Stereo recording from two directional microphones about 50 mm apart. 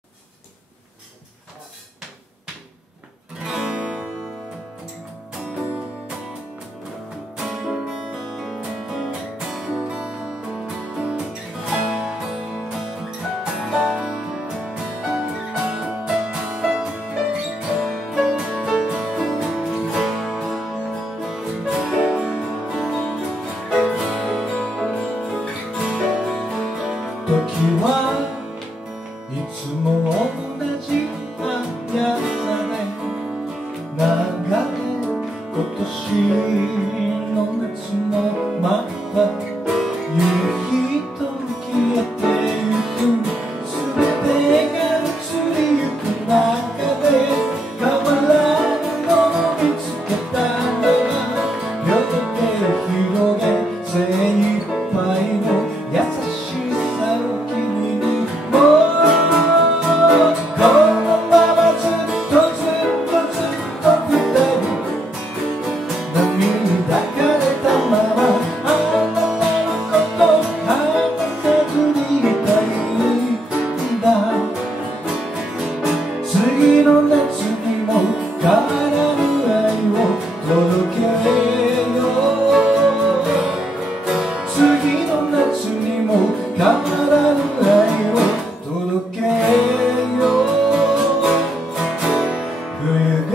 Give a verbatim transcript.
いつも同じ速さで流れ今年の夏もまた夕日と消えてゆく全てが移りゆく中で変わらぬもの見つけたなら両手を広げ精一杯の優しさを君に次の夏にも変わらぬ愛を届けよう次の夏にも変わらぬ愛を届けよう冬が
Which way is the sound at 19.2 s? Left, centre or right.
Centre.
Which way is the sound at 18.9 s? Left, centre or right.
Right.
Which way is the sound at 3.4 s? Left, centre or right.
Centre.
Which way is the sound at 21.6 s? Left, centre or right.
Centre.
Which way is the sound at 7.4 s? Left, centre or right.
Centre.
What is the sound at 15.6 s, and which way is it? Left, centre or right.
Music, right.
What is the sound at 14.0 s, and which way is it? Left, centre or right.
Music, centre.